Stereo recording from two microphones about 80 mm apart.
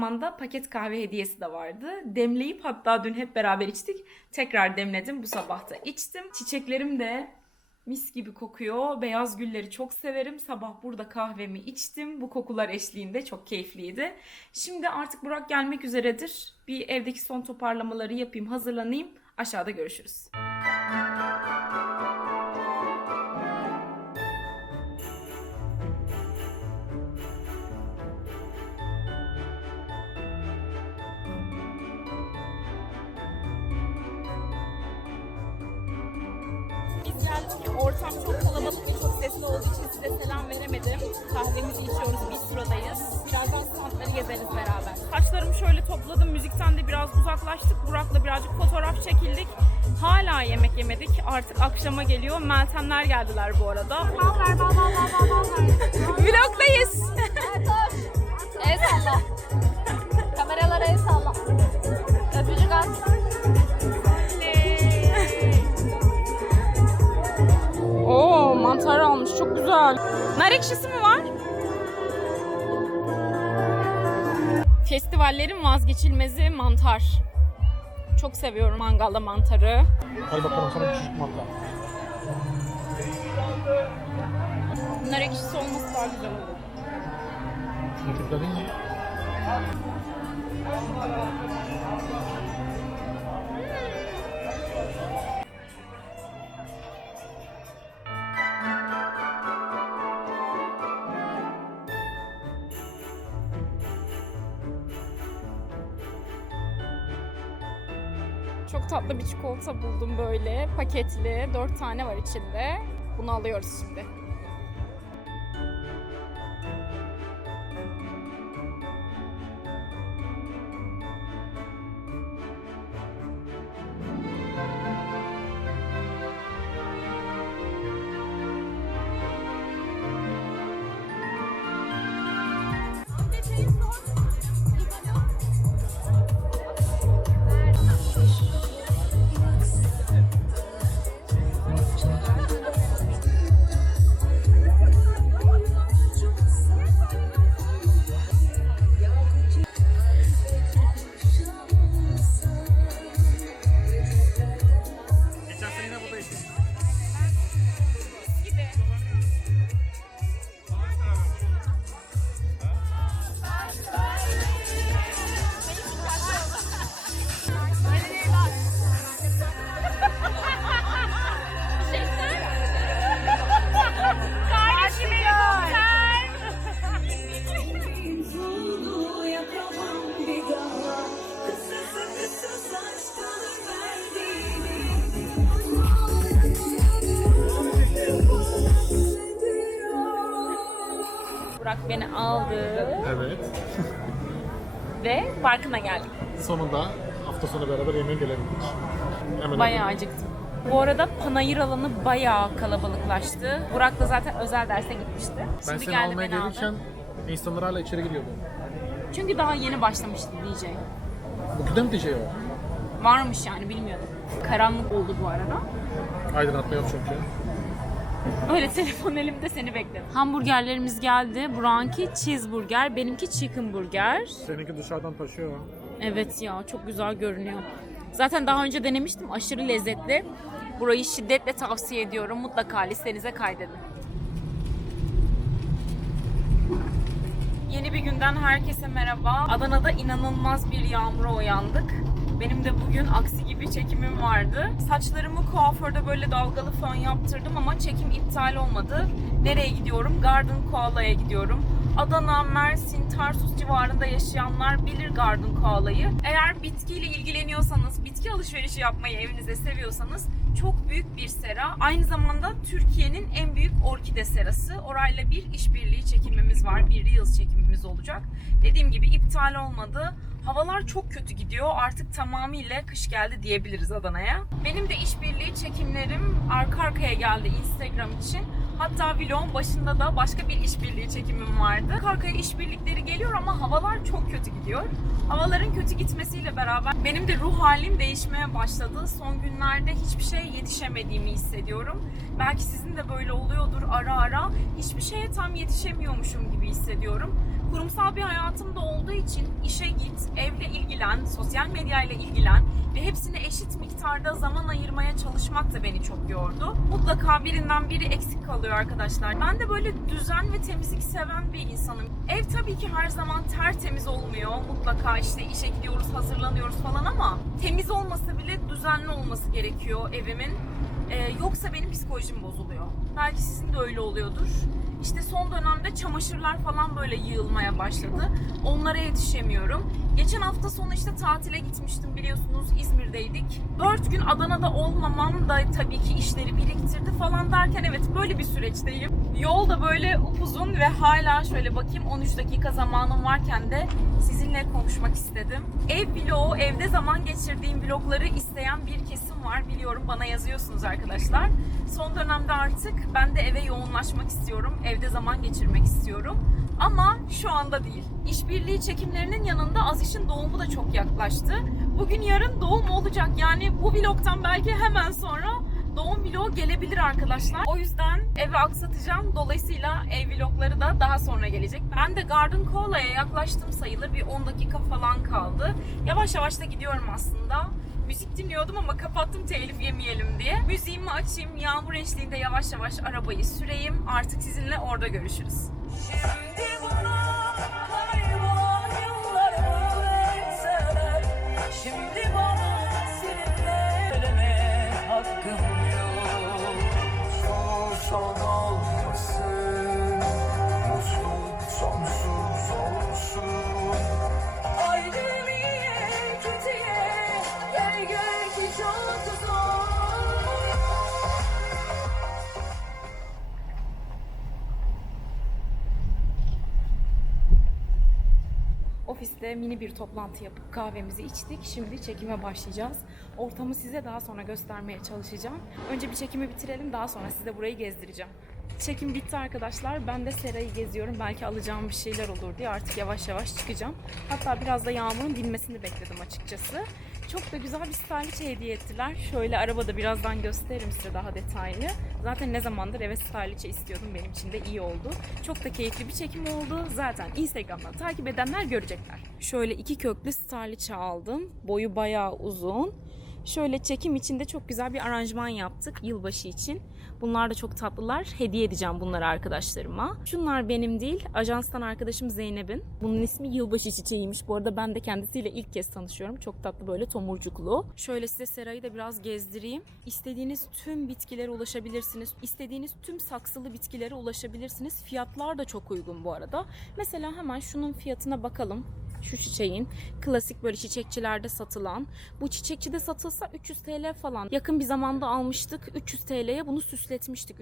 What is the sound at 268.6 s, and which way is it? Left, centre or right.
Speech, centre.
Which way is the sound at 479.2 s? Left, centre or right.
Centre.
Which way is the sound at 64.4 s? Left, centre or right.
Left.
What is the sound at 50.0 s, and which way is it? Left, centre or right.
Speech, right.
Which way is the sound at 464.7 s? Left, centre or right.
Right.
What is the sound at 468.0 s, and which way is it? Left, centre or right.
A woman's voice, centre.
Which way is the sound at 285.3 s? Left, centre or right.
Centre.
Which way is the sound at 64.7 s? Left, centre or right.
Centre.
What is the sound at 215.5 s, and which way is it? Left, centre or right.
Speech, left.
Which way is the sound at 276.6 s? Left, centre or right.
Centre.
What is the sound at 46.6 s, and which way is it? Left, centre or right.
Speech, centre.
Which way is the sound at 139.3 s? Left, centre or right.
Centre.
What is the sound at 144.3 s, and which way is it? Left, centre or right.
Music, centre.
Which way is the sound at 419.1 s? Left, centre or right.
Centre.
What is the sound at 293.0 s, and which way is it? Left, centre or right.
Speech, centre.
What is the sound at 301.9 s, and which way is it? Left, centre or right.
Vehicle, centre.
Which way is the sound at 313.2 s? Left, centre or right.
Centre.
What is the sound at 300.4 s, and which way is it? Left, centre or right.
Speech, centre.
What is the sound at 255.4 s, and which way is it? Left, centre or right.
Speech, centre.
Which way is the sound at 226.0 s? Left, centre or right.
Centre.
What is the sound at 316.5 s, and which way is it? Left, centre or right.
Speech, centre.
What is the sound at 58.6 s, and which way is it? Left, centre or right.
Music, centre.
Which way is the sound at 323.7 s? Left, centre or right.
Centre.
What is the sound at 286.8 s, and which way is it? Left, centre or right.
Speech, centre.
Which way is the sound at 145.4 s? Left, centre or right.
Centre.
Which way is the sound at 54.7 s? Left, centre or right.
Centre.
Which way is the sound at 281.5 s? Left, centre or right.
Centre.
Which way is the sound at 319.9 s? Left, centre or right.
Centre.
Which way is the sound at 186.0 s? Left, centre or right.
Centre.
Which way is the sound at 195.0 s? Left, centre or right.
Centre.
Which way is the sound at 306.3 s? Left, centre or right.
Centre.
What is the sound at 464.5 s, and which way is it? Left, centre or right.
Speech, right.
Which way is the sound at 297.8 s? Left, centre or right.
Centre.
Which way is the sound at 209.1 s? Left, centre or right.
Centre.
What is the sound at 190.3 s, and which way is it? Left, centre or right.
Music, right.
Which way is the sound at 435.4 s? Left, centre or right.
Centre.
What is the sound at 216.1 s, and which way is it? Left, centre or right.
A woman's voice, centre.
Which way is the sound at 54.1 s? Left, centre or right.
Left.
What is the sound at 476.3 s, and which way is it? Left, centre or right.
A woman's voice, centre.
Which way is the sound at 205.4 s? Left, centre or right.
Centre.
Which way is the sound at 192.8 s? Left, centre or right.
Centre.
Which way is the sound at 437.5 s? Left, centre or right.
Centre.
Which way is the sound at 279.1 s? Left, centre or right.
Centre.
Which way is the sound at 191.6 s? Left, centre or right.
Centre.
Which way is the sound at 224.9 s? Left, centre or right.
Right.